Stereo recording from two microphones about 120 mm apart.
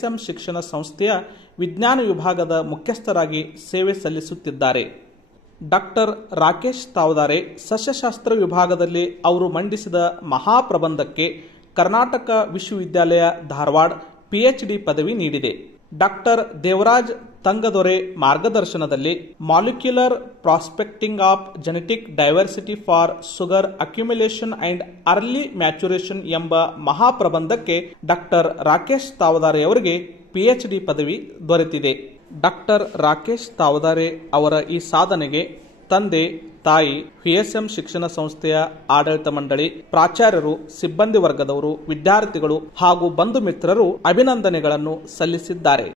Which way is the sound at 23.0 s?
40° left (ahead or behind).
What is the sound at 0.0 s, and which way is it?
Speech, 35° left (ahead or behind).